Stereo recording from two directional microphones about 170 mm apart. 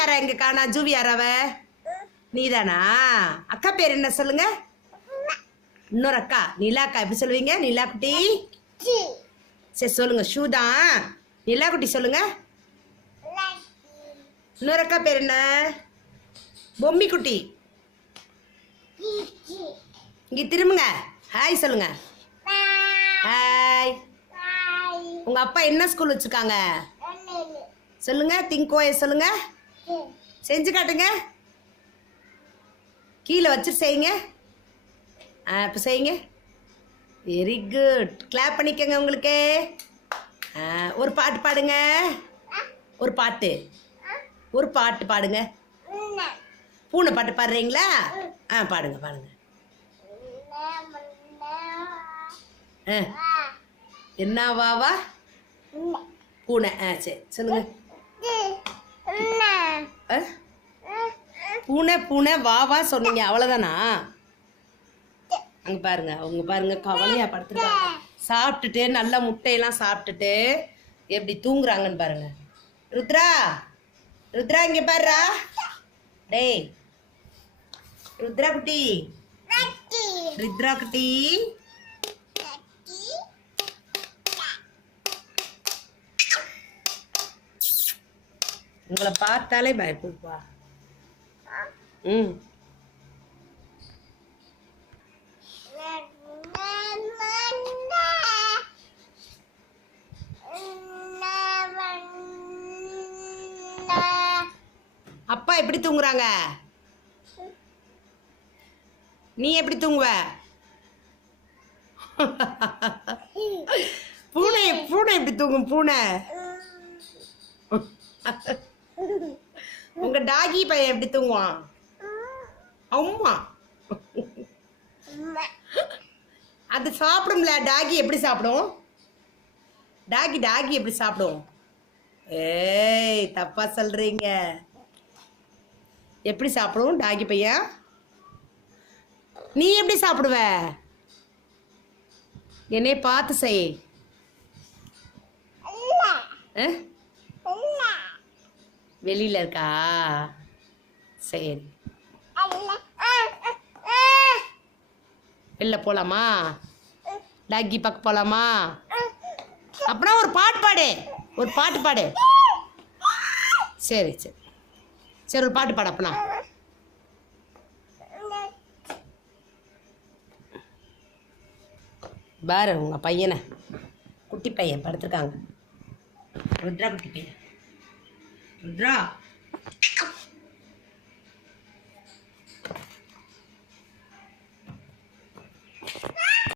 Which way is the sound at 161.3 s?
35° left (ahead or behind).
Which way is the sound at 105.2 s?
40° left (ahead or behind).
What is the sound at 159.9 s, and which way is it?
Speech, 25° left (ahead or behind).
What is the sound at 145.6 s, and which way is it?
Babbling, 15° right (ahead or behind).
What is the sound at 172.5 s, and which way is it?
Speech, 20° left (ahead or behind).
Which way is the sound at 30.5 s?
20° left (ahead or behind).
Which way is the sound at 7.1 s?
35° left (ahead or behind).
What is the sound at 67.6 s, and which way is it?
A child's voice, 5° left (ahead or behind).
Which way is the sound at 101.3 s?
45° right (ahead or behind).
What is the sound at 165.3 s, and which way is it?
Speech, 25° left (ahead or behind).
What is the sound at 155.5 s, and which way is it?
Speech, 30° left (ahead or behind).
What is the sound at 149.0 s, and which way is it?
Speech, 25° left (ahead or behind).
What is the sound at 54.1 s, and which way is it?
A woman's voice, 20° left (ahead or behind).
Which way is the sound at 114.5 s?
35° left (ahead or behind).